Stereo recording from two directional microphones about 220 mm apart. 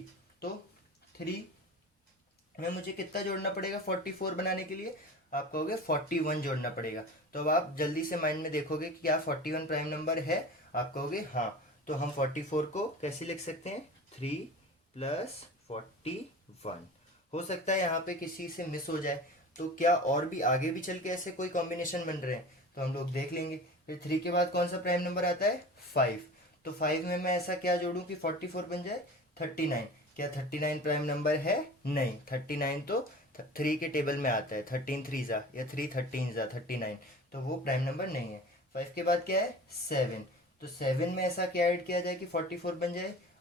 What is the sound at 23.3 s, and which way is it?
Speech, 45° left (ahead or behind).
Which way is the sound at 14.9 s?
25° left (ahead or behind).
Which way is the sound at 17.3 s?
30° left (ahead or behind).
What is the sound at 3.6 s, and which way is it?
Speech, 45° left (ahead or behind).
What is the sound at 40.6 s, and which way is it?
Speech, 45° left (ahead or behind).